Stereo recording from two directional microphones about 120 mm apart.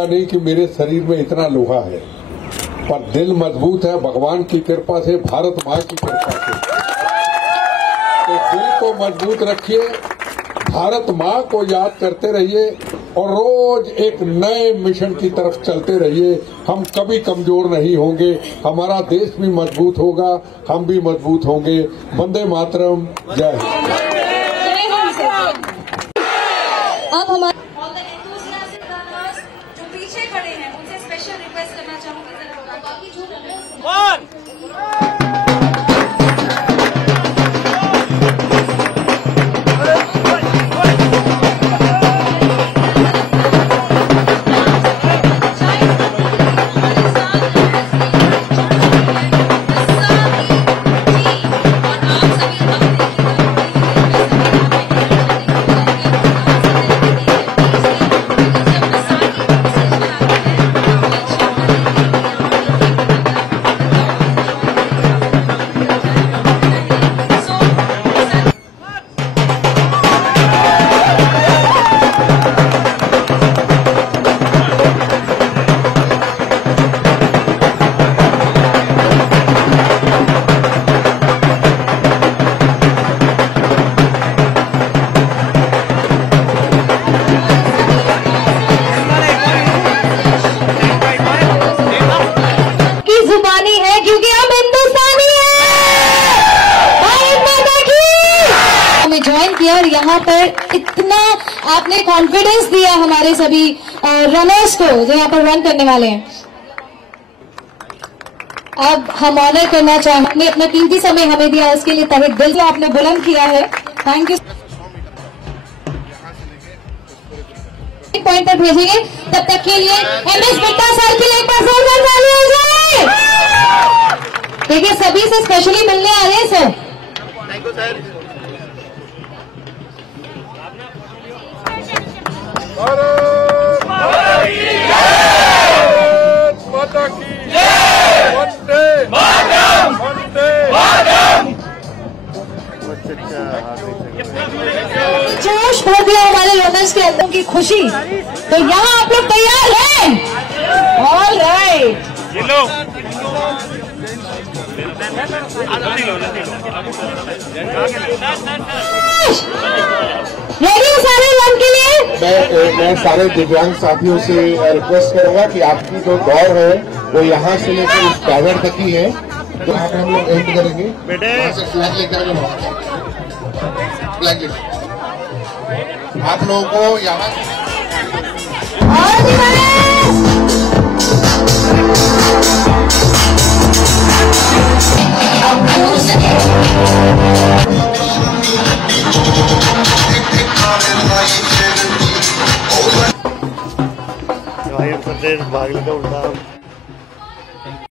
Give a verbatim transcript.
नहीं कि मेरे शरीर में इतना लोहा है, पर दिल मजबूत है भगवान की कृपा से, भारत माँ की कृपा से। तो दिल को मजबूत रखिए, भारत माँ को याद करते रहिए और रोज एक नए मिशन की तरफ चलते रहिए। हम कभी कमजोर नहीं होंगे, हमारा देश भी मजबूत होगा, हम भी मजबूत होंगे। वंदे मातरम, जय हिंद। अब हमारे जो पीछे खड़े हैं उनसे स्पेशल रिक्वेस्ट करना चाहूंगी, बाकी जो ज्वाइन किया और यहाँ पर इतना आपने कॉन्फिडेंस दिया हमारे सभी रनर्स को जो यहाँ पर रन करने वाले हैं। अब हम ऑनर करना चाहेंगे, अपना कीमती समय हमें दिया उसके लिए तहे दिल से आपने बुलंद किया है, थैंक यू। एक पॉइंट पर भेजेंगे, तब तक के लिए एम एस बिट्टा सर के लिए एक बार जोरदार ताली हो जाए। देखिए सभी से स्पेशली मिलने आ रहे हैं sir. Thank you sir. Bharat माता की जय, वंदे मातरम, वंदे मातरम। जोश भर दिया हमारे रनर्स के अंदर की खुशी। तो यहाँ आप लोग तैयार हैं? All right. रेडी सारे रन के लिए? मैं मैं सारे दिव्यांग साथियों से रिक्वेस्ट करूंगा कि आपकी जो दौड़ है वो यहाँ से लेकर उस टावर तक ही है, तो यहाँ पे हम लोग एंड करेंगे। वहाँ से फ्लैग लेकर फ्लैग लेकर आप लोगों को यहाँ भाग लेकर उल्टा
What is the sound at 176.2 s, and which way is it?
Speech, centre (ahead or behind).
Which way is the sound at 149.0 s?
Centre (ahead or behind).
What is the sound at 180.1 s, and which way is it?
Music, centre (ahead or behind).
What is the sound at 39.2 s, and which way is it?
Music, centre (ahead or behind).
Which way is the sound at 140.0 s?
5° left (ahead or behind).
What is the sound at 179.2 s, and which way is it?
Speech, centre (ahead or behind).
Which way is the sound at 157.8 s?
Centre (ahead or behind).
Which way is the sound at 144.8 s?
Centre (ahead or behind).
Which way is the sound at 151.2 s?
Centre (ahead or behind).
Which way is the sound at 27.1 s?
30° right (ahead or behind).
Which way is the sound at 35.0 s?
Centre (ahead or behind).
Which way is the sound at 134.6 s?
Centre (ahead or behind).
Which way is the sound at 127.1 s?
Centre (ahead or behind).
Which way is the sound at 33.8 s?
15° left (ahead or behind).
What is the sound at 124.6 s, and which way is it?
Speech, centre (ahead or behind).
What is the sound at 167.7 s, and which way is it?
Speech, centre (ahead or behind).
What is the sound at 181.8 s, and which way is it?
Music, 25° right (ahead or behind).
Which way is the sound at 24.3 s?
5° left (ahead or behind).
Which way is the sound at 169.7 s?
5° right (ahead or behind).